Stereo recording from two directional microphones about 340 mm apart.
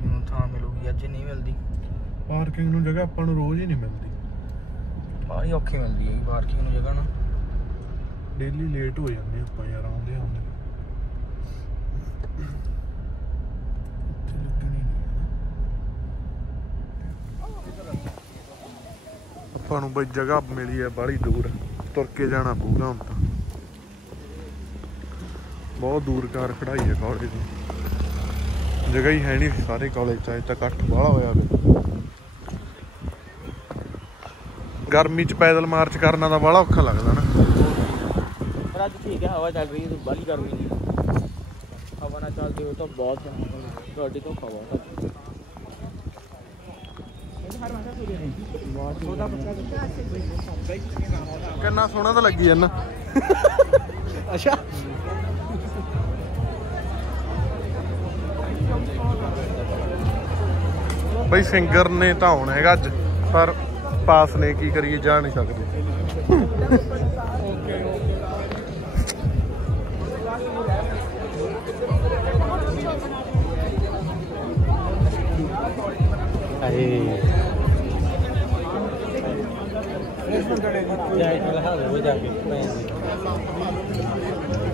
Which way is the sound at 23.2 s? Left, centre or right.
Centre.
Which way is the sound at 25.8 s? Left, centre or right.
Centre.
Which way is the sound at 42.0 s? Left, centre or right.
Centre.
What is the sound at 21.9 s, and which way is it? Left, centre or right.
Speech, centre.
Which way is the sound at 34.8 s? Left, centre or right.
Centre.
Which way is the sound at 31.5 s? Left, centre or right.
Centre.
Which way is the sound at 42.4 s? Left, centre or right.
Centre.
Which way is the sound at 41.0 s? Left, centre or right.
Centre.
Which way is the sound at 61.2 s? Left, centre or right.
Centre.